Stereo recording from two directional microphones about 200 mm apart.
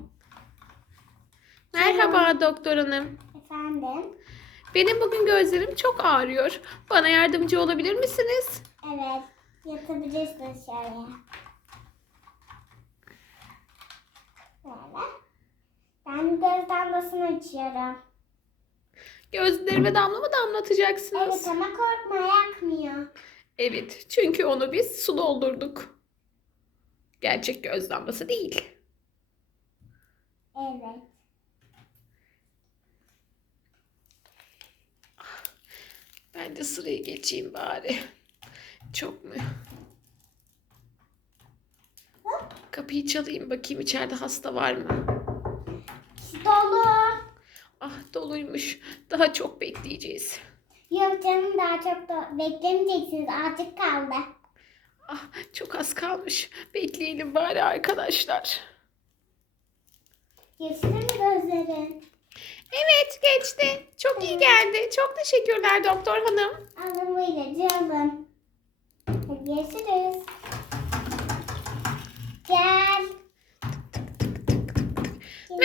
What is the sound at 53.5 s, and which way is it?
A child's voice, 15° right (ahead or behind).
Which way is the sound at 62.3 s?
5° right (ahead or behind).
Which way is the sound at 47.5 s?
5° right (ahead or behind).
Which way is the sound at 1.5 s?
Centre (ahead or behind).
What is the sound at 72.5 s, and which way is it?
Child singing, 20° right (ahead or behind).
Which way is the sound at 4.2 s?
Centre (ahead or behind).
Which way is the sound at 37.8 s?
Centre (ahead or behind).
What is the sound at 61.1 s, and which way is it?
A child's voice, 60° left (ahead or behind).